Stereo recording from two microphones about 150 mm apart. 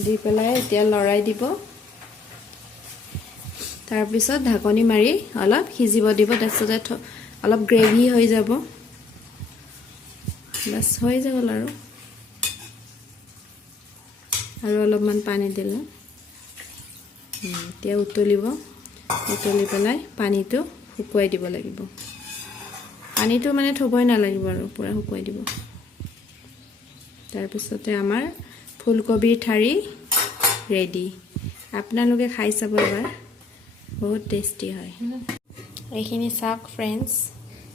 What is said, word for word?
দি পেলাই এতিয়া লৰাই দিব তাৰ পিছত ঢাকনি মাৰি অলপ সিজিব দিব তাৰপিছত অলপ গ্ৰেভি হৈ যাব বাস হৈ যাব আৰু আৰু অলপমান পানী দিলে এতিয়া উতলিব উতলি পেলাই পানীটো শুকুৱাই দিব লাগিব পানীটো মানে থবই নালাগিব আৰু পুৰা শুকুৱাই দিব তাৰ পিছতে আমাৰ ফুলকবিৰ ঠাৰি ৰেডি আপোনালোকে খাই চাব এবাৰ বহুত টেষ্টি হয় এইখিনি চাওক ফ্ৰেণ্ডছ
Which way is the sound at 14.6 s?
15° left (ahead or behind).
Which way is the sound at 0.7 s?
15° left (ahead or behind).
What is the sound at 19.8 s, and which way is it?
Speech, 10° left (ahead or behind).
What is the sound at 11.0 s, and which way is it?
Speech, 15° left (ahead or behind).